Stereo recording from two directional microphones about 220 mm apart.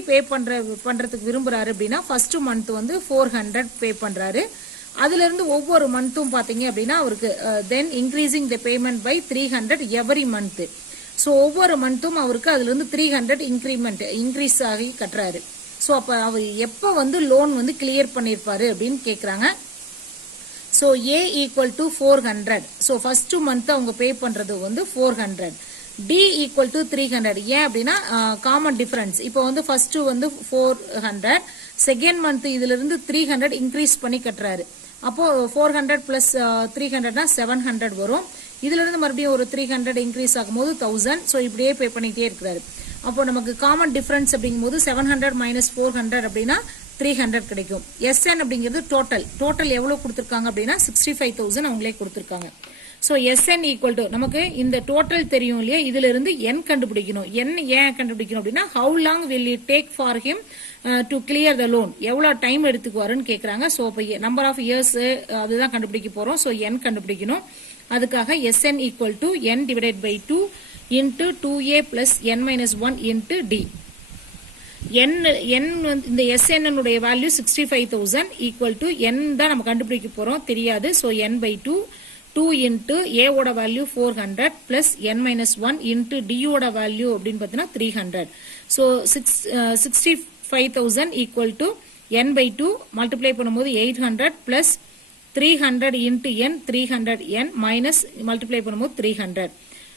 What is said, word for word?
பே பண்ற பண்றதுக்கு விரும்புறாரு அப்படின்னா ஃபர்ஸ்ட் மந்த் வந்து ஃபோர் ஹண்ட்ரட் பே பண்றாரு. அதுல இருந்து ஒவ்வொரு மந்த்தும் பாத்தீங்க அப்படின்னா அவருக்கு தென் increasing the payment by three hundred every month. So ஒவ்வொரு மந்த்தும் அவருக்கு அதுல இருந்து த்ரீ ஹண்ட்ரட் இன்க்ரிமெண்ட் இன்க்ரீஸ் ஆகி கட்டுறாரு. ஸோ அப்ப அவர் எப்ப வந்து லோன் வந்து கிளியர் பண்ணிருப்பாரு அப்படின்னு கேக்குறாங்க. So A equal to four hundred. So first month அவங்க பே பண்றது வந்து four hundred. D equal to three hundred. ஏன் அப்படின்னா காமன் டிஃபரன்ஸ். இப்போ வந்து ஃபர்ஸ்ட் வந்து ஃபோர் ஹண்ட்ரட், செகண்ட் மந்த் இதுல இருந்து த்ரீ ஹண்ட்ரட் இன்க்ரீஸ் பண்ணி கட்டுறாரு. அப்போ four hundred plus three ஹண்ட்ரட்னா seven hundred வரும். இதுல இருந்து மறுபடியும் ஒரு த்ரீ ஹண்ட்ரட் இன்க்ரீஸ் ஆகும் போது தௌசண்ட். ஸோ இப்படியே பே பண்ணிட்டே இருக்கிறாரு. அப்போ நமக்கு காமன் டிஃபரன்ஸ் அப்படிங்கும் போது seven hundred minus four hundred அப்படின்னா த்ரீ ஹண்ட்ரட் கிடைக்கும். எஸ்என் அப்படிங்கிறது டோட்டல் டோட்டல் எவ்வளவு கொடுத்திருக்காங்க அப்படின்னா சிக்ஸ்டி ஃபைவ் தௌசண்ட் அவங்களே கொடுத்திருக்காங்க. சோ எஸ்என் ஈக்குவல் டு நமக்கு இந்த டோட்டல் தெரியும் இல்லையா, இதுல இருந்து என் கண்டுபிடிக்கணும். என் ஏன் கண்டுபிடிக்கணும் அப்படின்னா how long will it take for him to clear the loan, எவ்வளவு டைம் எடுத்துக்குவாருன்னு கேக்குறாங்க. சோ நம்பர் ஆஃப் இயர்ஸ் அதுதான் கண்டுபிடிக்க போறோம். சோ என் கண்டுபிடிக்கணும். அதுக்காக SN equal to N divided by two into two A plus N minus one into D. n n இந்த sn உடைய value sixty five thousand equal to n தான் நம்ம கண்டுபிடிக்க போறோம், தெரியாது. So n by two two into a ஓட value four hundred plus n minus one into d ஓட value அப்படினு பார்த்தீனா three hundred. So sixty five thousand equal to n by two multiply பண்ணும்போது eight hundred plus three hundred into n three hundred n minus multiply பண்ணும்போது three hundred.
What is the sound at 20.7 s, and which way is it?
A woman's voice, 50° right (ahead or behind).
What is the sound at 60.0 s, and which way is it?
A woman's voice, 55° right (ahead or behind).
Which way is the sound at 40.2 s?
50° right (ahead or behind).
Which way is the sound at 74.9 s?
50° right (ahead or behind).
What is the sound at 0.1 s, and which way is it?
Speech, 50° right (ahead or behind).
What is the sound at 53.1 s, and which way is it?
Speech, 55° right (ahead or behind).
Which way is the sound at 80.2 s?
50° right (ahead or behind).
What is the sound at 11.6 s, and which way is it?
Speech, 50° right (ahead or behind).